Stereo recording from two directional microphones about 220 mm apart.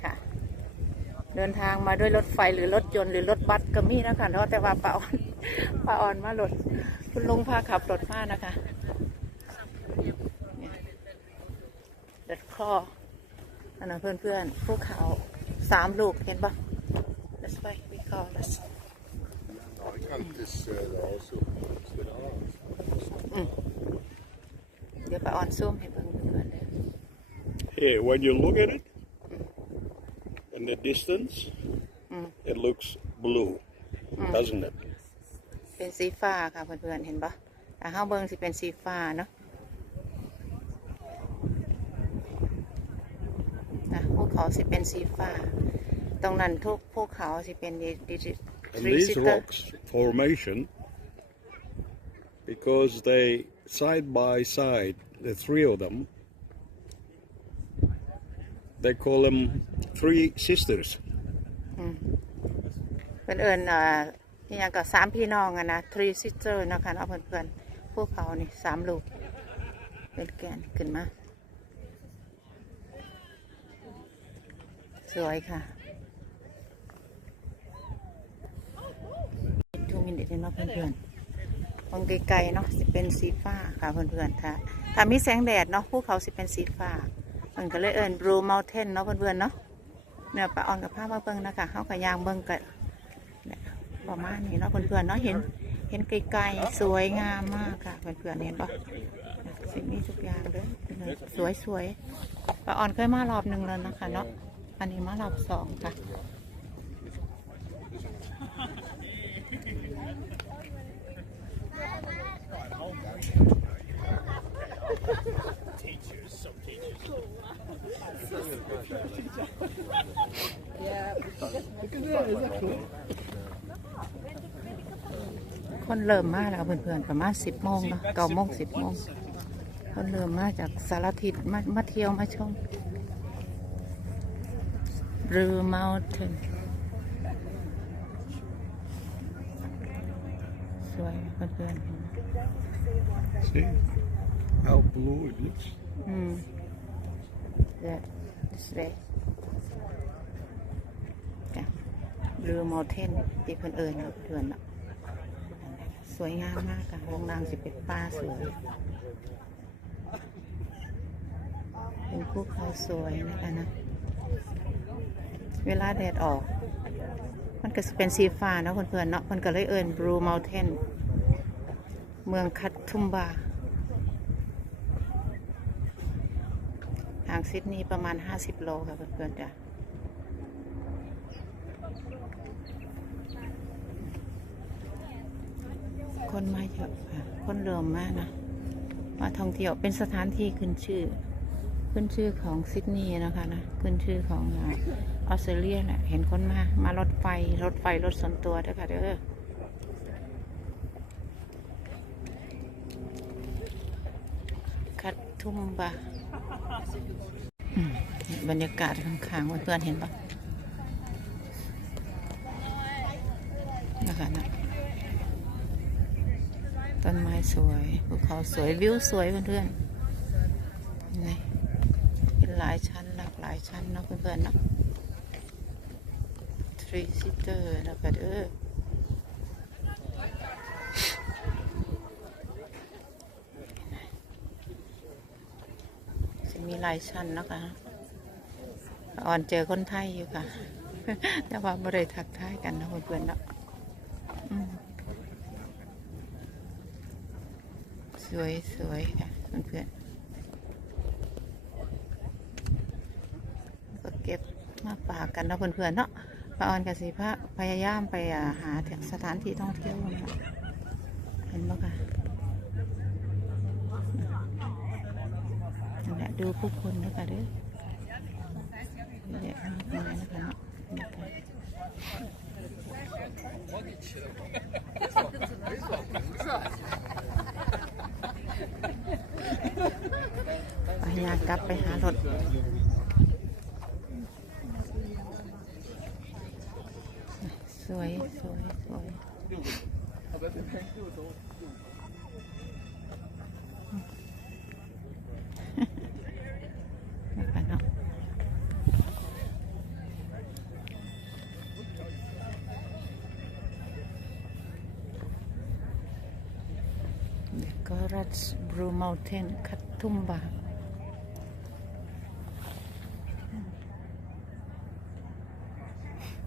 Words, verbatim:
ค่ะเดินทางมาด้วยรถไฟหรือรถยนต์หรือรถบัสก็มีนะคะเนาะแต่ว่าป้าอ่อนป้าอ่อนมารถคุณลุงพาขับรถมานะคะเด็ดคออันนั้นเพื่อนเพื่อนภูเขาสามลูกเห็นปะ Let's go we call us เดี๋ยวป้าอ่อนซูมให้เพื่อนเพื่อนเลย Yeah, when you look at it in the distance mm. it looks blue mm. doesn't it เป็นสีฟ้าค่ะเพื่อนๆเห็นปะแต่ข้างเบิ้งสิเป็นสีฟ้าเนาะนะภูเขาสิเป็นสีฟ้าตรงนั้นทุกภูเขาสิเป็นดิจิ And these rocks formation because they side by side the three of them they call them three sisters เป็นเอิญอ่าอย่างกับสามพี่น้องอะนะ three sisters นะคะเนาะเพื่อนๆภูเขานี่สามลูกเป็นแกนขึ้นมาสวยค่ะทูมินิทเนาะเพื่อนๆมองไกลๆเนาะสิเป็นสีฟ้าค่ะเพื่อนๆถ้าถ้ามีแสงแดดเนาะภูเขาสิเป็นสีฟ้ามันก็เลยเอิญ Blue Mountain เนาะเพื่อนๆเนาะเนี่ยป้าอ่อนกับผ้ามาเบิ้งนะคะเขากับยางเบิ้งกันประมาณนี้เนาะเพื่อนๆเนาะเห็นเห็นไกลๆสวยงามมากค่ะเพื่อนๆเห็นปะสิ่งนี้ทุกอย่างเลยสวยๆป้าอ่อนเคยมารอบหนึ่งแล้วนะคะเนาะอันนี้มารอบสองค่ะคนเริ่มมาแล้วเพื่อนๆประมาณสิบโมงเนาะเก้าโมงสิบโมงคนเริ่มมาจากสารทิศมามาเที่ยวมาชม Blue Mountain สวยเพื่อนๆ See how blue it looks อืม Yeah this way Blue Mountain ที่เพื่อนเอิญเนาะเพื่อนเนาะสวยงามมากค่ะวงนางสิเป็นป้าสวย เป็นภูเขาสวยนะคะนะเวลาแดดออกมันก็เป็นสีฟ้าเนาะเพื่อนๆเนาะมันก็เลยเอิญ Blue Mountain เมืองคัตทุมบาห่างซิดนีย์ประมาณห้าสิบโลค่ะเพื่อนๆจ้ะคนมาเยอะค่ะคนเริ่มมากนะมาท่องเที่ยวเป็นสถานที่ขึ้นชื่อขึ้นชื่อของซิดนีย์นะคะนะขึ้นชื่อของออสเตรเลียนะเห็นคนมามารถไฟรถไฟรถส่วนตัวด้วยค่ะเด้อคัตทุมบาบรรยากาศข้างๆเพื่อนๆเห็นปะนะคะนะต้นไม้สวยภูเขาสวยวิวสวยเพื่อนๆนี่เป็นหลายชั้นหลากหลายชั้นเนาะเพื่อนๆเนาะทรีซิเตอร์นะคะเด้อจะมีหลายชั้นนะคะอ่อนเจอคนไทยอยู่ค่ะแต่ว่าไม่ได้ทักทายกันนะเพื่อนๆเนาะสวยสวยค่ะเพื่อนๆก็เก็บมาฝากกันนะเพื่อนๆเนาะป้าออนกับสีพระพยายามไปหาสถานที่ท่องเที่ยวนะเห็นไหมคะนั่นแหละดูผู้คนนะคะเด้อเด็กมากมายนะคะเนาะพยายามกลับไปหารถสวยสวยสวยนะคะเนาะก็รัช Blue Mountain คัตทุมบา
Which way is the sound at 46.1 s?
Centre (ahead or behind).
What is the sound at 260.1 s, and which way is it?
Speech, 45° right (ahead or behind).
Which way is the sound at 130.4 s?
5° left (ahead or behind).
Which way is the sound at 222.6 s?
Centre (ahead or behind).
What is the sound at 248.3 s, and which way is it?
Speech, centre (ahead or behind).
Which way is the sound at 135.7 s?
10° left (ahead or behind).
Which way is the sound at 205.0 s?
Centre (ahead or behind).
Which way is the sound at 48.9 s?
50° left (ahead or behind).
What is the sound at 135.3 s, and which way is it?
Speech, 15° left (ahead or behind).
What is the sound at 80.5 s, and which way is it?
Speech, 30° left (ahead or behind).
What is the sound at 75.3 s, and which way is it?
Speech, 10° left (ahead or behind).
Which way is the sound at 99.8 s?
5° left (ahead or behind).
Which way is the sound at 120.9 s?
20° right (ahead or behind).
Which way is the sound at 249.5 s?
Centre (ahead or behind).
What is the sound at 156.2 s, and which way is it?
Speech, 5° left (ahead or behind).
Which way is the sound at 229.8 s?
25° left (ahead or behind).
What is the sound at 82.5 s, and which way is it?
A woman's voice, 15° left (ahead or behind).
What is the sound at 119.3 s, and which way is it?
Vehicle, 30° right (ahead or behind).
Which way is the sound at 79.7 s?
10° left (ahead or behind).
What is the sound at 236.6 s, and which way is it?
A woman's voice, centre (ahead or behind).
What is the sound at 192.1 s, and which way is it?
Speech, centre (ahead or behind).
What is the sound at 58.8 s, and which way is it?
Speech, 45° left (ahead or behind).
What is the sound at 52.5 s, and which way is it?
Speech, 45° left (ahead or behind).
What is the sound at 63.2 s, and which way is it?
Speech, 15° left (ahead or behind).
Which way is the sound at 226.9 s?
Centre (ahead or behind).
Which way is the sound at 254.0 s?
Centre (ahead or behind).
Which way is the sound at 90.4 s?
15° left (ahead or behind).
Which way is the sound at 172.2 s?
Centre (ahead or behind).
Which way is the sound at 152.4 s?
5° left (ahead or behind).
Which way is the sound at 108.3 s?
25° left (ahead or behind).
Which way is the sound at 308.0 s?
15° right (ahead or behind).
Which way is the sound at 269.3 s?
50° right (ahead or behind).